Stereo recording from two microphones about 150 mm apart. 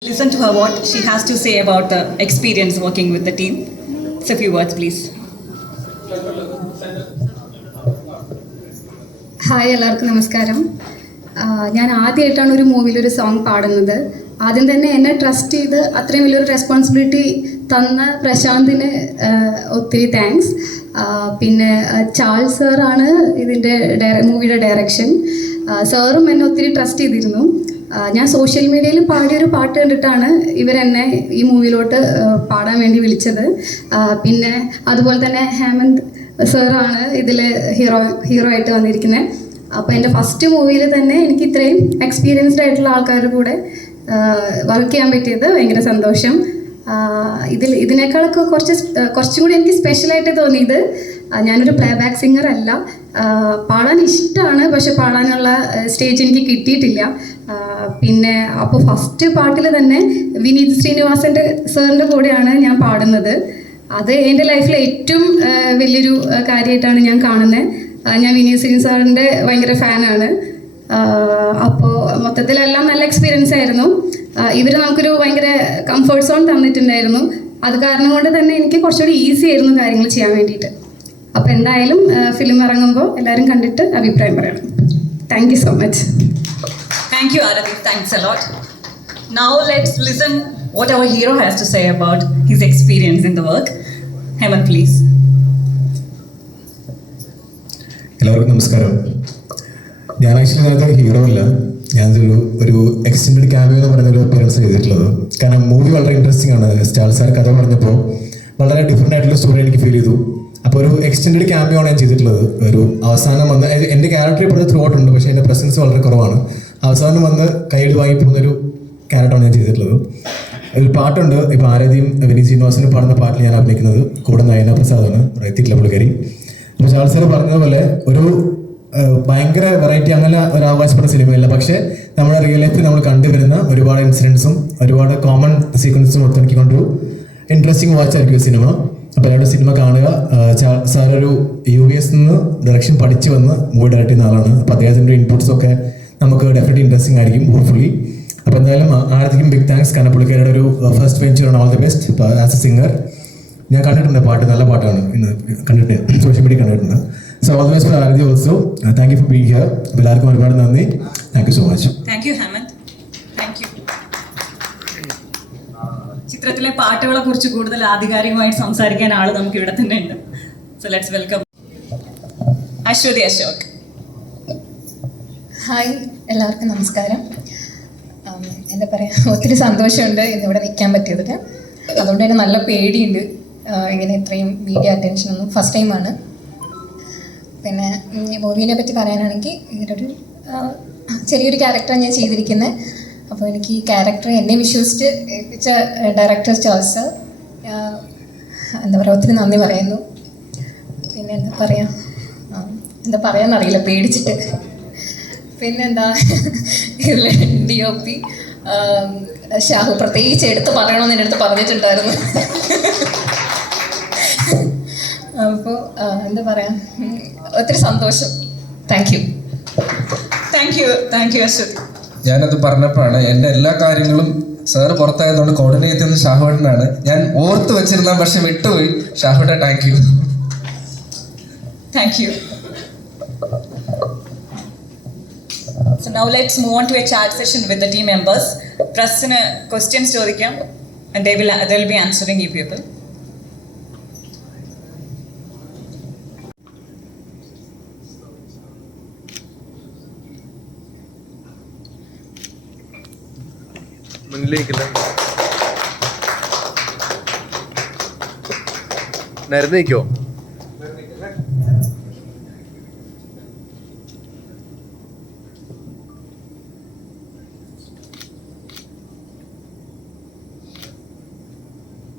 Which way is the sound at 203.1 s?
40° right (ahead or behind).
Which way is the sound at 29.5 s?
45° right (ahead or behind).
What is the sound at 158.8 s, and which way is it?
A woman's voice, 45° right (ahead or behind).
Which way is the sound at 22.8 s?
40° right (ahead or behind).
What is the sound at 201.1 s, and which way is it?
A woman's voice, 40° right (ahead or behind).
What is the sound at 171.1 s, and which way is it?
A woman's voice, 30° right (ahead or behind).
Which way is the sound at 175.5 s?
40° right (ahead or behind).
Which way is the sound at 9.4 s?
40° right (ahead or behind).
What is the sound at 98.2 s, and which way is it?
A woman's voice, 35° right (ahead or behind).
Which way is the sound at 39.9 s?
45° right (ahead or behind).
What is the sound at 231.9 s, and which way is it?
A woman's voice, 30° right (ahead or behind).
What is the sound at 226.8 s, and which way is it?
A woman's voice, 35° right (ahead or behind).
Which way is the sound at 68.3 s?
45° right (ahead or behind).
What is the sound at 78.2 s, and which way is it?
A woman's voice, 40° right (ahead or behind).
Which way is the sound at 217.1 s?
40° right (ahead or behind).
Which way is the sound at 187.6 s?
45° right (ahead or behind).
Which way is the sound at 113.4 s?
50° right (ahead or behind).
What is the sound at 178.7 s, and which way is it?
A woman's voice, 45° right (ahead or behind).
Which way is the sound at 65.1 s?
45° right (ahead or behind).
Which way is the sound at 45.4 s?
45° right (ahead or behind).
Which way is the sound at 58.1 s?
45° right (ahead or behind).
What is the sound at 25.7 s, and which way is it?
A woman's voice, 40° right (ahead or behind).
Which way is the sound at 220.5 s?
35° right (ahead or behind).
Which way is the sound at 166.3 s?
30° right (ahead or behind).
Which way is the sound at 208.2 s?
40° right (ahead or behind).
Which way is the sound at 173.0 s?
40° right (ahead or behind).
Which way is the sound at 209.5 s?
45° right (ahead or behind).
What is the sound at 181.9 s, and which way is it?
A woman's voice, 40° right (ahead or behind).